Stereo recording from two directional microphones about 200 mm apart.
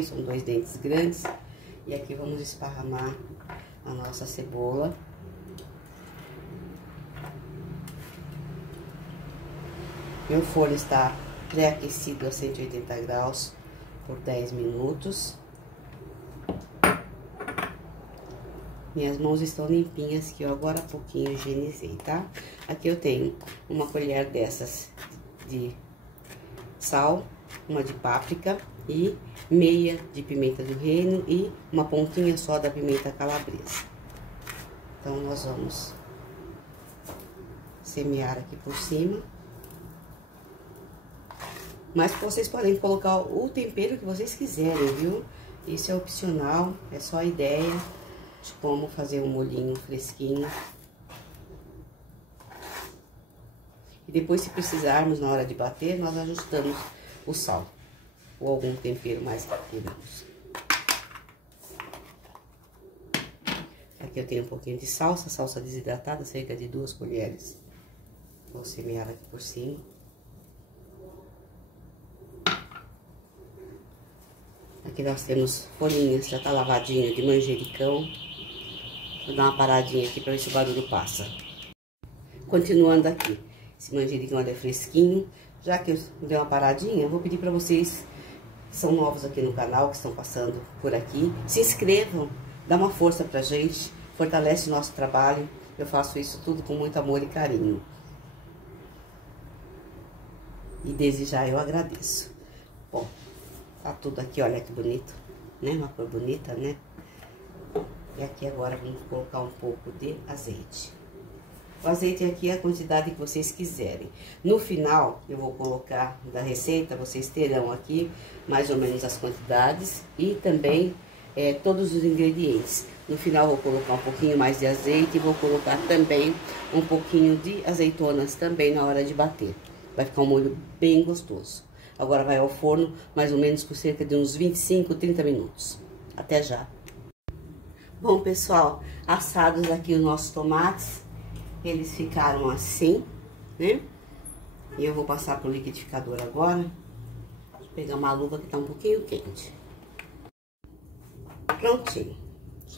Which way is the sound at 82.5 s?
50° right (ahead or behind).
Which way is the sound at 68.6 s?
45° right (ahead or behind).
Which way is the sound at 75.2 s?
45° right (ahead or behind).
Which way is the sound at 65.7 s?
45° right (ahead or behind).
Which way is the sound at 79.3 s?
50° right (ahead or behind).